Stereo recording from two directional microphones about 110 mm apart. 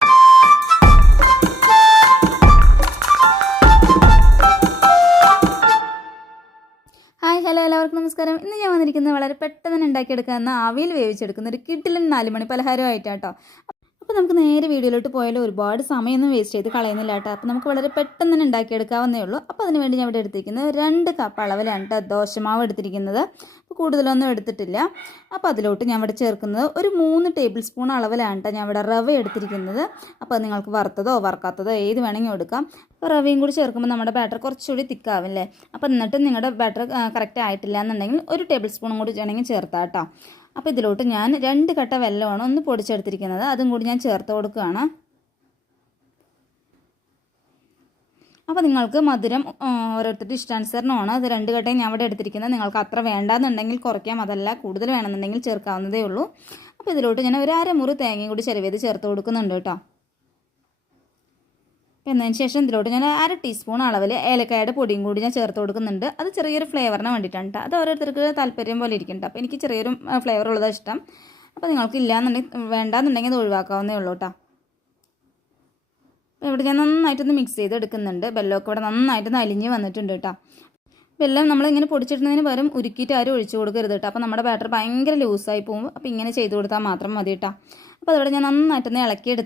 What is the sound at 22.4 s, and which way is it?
A woman's voice, 30° left (ahead or behind).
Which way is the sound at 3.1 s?
Centre (ahead or behind).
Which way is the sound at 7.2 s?
35° left (ahead or behind).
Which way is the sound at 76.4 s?
25° left (ahead or behind).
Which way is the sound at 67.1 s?
15° left (ahead or behind).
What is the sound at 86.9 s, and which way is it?
Speech, 45° left (ahead or behind).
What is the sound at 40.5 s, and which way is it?
A woman's voice, 30° left (ahead or behind).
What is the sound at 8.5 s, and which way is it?
A woman's voice, 25° left (ahead or behind).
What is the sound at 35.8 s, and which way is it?
A woman's voice, 20° left (ahead or behind).